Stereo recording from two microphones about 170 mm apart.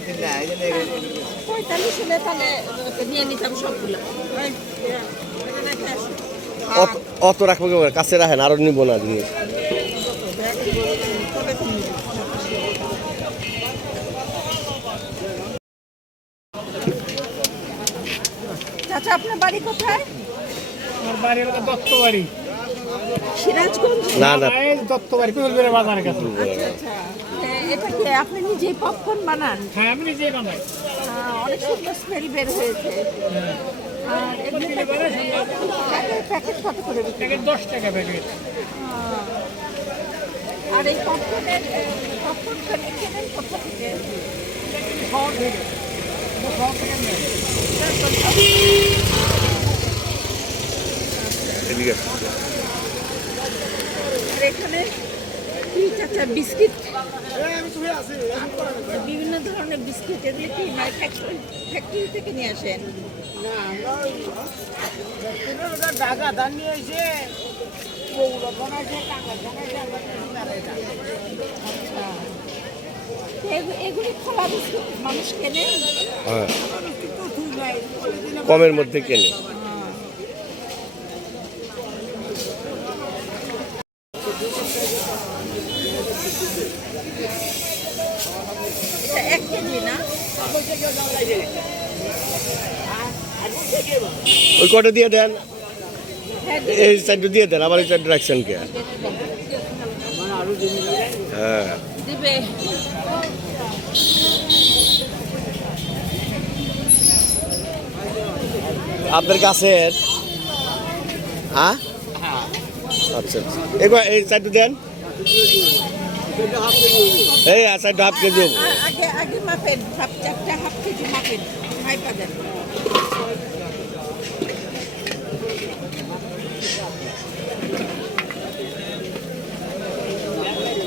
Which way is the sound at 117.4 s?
40° right (ahead or behind).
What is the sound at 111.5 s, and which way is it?
Speech, 30° right (ahead or behind).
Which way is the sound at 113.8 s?
25° right (ahead or behind).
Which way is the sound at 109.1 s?
10° right (ahead or behind).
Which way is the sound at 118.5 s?
20° left (ahead or behind).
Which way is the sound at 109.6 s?
35° right (ahead or behind).